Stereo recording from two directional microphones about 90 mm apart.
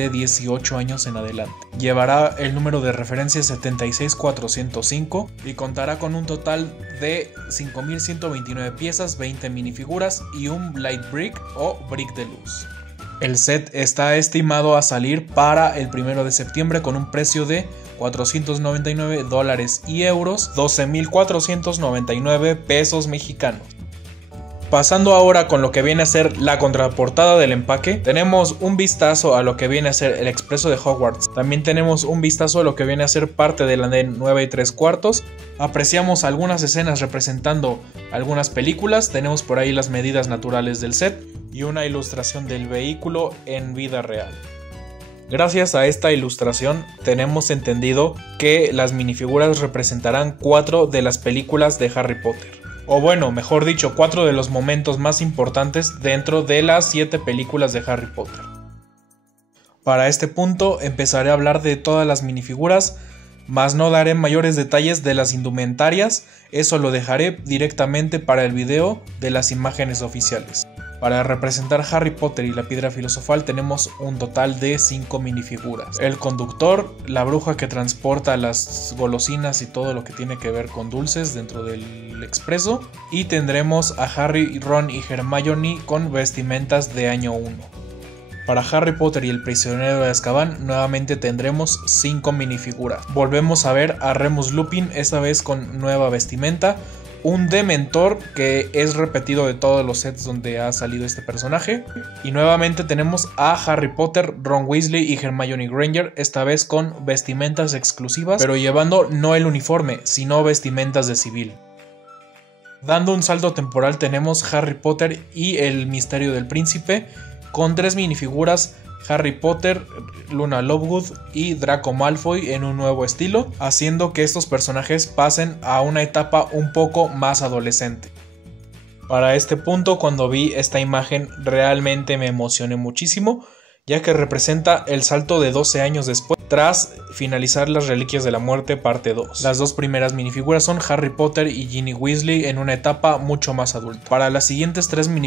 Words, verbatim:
de dieciocho años en adelante. Llevará el número de referencia setenta y seis mil cuatrocientos cinco y contará con un total de cinco mil ciento veintinueve piezas, veinte minifiguras y un light brick o brick de luz. El set está estimado a salir para el primero de septiembre con un precio de cuatrocientos noventa y nueve dólares y euros, doce mil cuatrocientos noventa y nueve pesos mexicanos. Pasando ahora con lo que viene a ser la contraportada del empaque, tenemos un vistazo a lo que viene a ser el expreso de Hogwarts. También tenemos un vistazo a lo que viene a ser parte del andén nueve y tres cuartos. Apreciamos algunas escenas representando algunas películas. Tenemos por ahí las medidas naturales del set y una ilustración del vehículo en vida real. Gracias a esta ilustración tenemos entendido que las minifiguras representarán cuatro de las películas de Harry Potter. O bueno, mejor dicho, cuatro de los momentos más importantes dentro de las siete películas de Harry Potter. Para este punto empezaré a hablar de todas las minifiguras, mas no daré mayores detalles de las indumentarias, eso lo dejaré directamente para el video de las imágenes oficiales. Para representar Harry Potter y la Piedra Filosofal tenemos un total de cinco minifiguras. El conductor, la bruja que transporta las golosinas y todo lo que tiene que ver con dulces dentro del expreso. Y tendremos a Harry, Ron y Hermione con vestimentas de año uno. Para Harry Potter y el prisionero de Azkaban nuevamente tendremos cinco minifiguras. Volvemos a ver a Remus Lupin, esta vez con nueva vestimenta. Un Dementor que es repetido de todos los sets donde ha salido este personaje. Y nuevamente tenemos a Harry Potter, Ron Weasley y Hermione Granger, esta vez con vestimentas exclusivas, pero llevando no el uniforme, sino vestimentas de civil. Dando un salto temporal tenemos Harry Potter y el Misterio del Príncipe, con tres minifiguras, Harry Potter, Luna Lovegood y Draco Malfoy en un nuevo estilo, haciendo que estos personajes pasen a una etapa un poco más adolescente. Para este punto, cuando vi esta imagen realmente me emocioné muchísimo, ya que representa el salto de doce años después, tras finalizar las Reliquias de la Muerte parte dos. Las dos primeras minifiguras son Harry Potter y Ginny Weasley en una etapa mucho más adulta. Para las siguientes tres minifiguras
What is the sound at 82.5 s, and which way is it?
Speech, 15° left (ahead or behind).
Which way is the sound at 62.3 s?
25° left (ahead or behind).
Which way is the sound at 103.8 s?
15° left (ahead or behind).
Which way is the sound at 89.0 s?
45° left (ahead or behind).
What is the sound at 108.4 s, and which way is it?
Speech, 50° left (ahead or behind).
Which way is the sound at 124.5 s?
20° left (ahead or behind).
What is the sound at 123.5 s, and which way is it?
Speech, 30° left (ahead or behind).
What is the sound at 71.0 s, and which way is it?
A man's voice, 45° left (ahead or behind).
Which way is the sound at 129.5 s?
5° left (ahead or behind).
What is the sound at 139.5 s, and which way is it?
Speech, 30° left (ahead or behind).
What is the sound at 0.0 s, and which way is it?
Speech, 20° left (ahead or behind).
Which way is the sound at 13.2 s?
35° left (ahead or behind).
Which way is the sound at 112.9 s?
25° left (ahead or behind).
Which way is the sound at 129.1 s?
15° left (ahead or behind).